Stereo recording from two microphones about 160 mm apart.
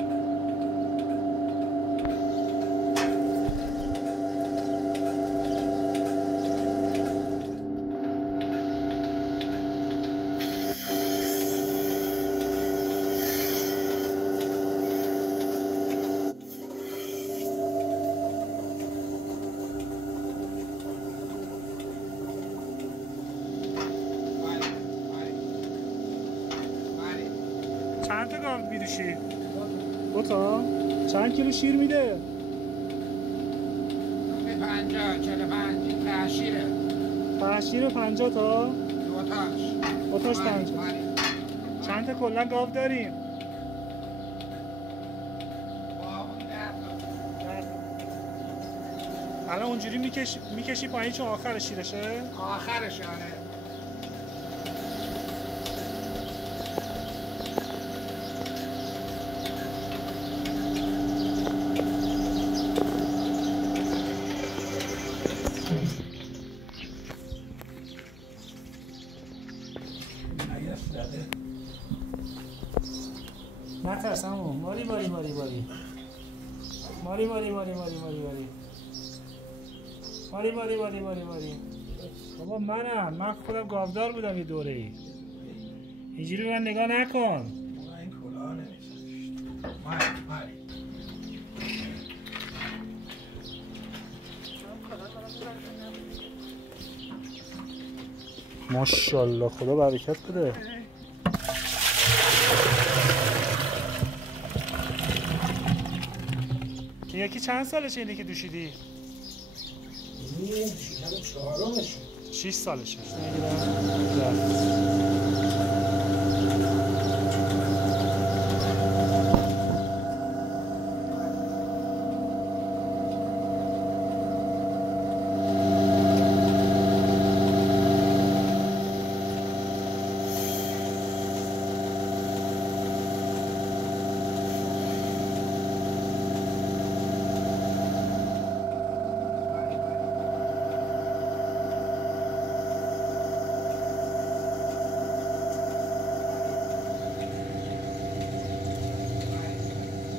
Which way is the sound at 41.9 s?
10° right (ahead or behind).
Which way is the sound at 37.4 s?
25° right (ahead or behind).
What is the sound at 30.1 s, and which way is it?
Speech, 20° right (ahead or behind).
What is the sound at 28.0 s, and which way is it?
Speech, 5° right (ahead or behind).